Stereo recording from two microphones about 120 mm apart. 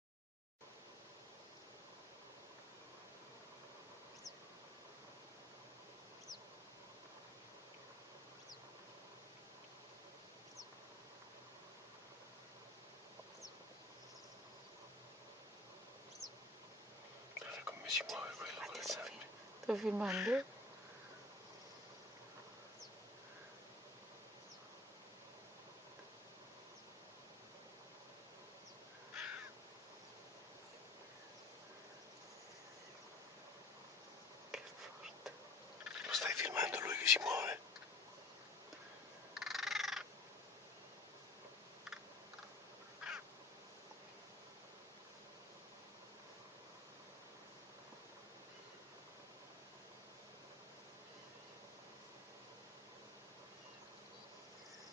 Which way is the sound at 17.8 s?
Centre (ahead or behind).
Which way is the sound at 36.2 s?
20° right (ahead or behind).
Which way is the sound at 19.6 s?
5° right (ahead or behind).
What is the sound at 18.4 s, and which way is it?
Whispering, centre (ahead or behind).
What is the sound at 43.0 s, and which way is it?
Duck, 5° right (ahead or behind).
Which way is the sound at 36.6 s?
20° right (ahead or behind).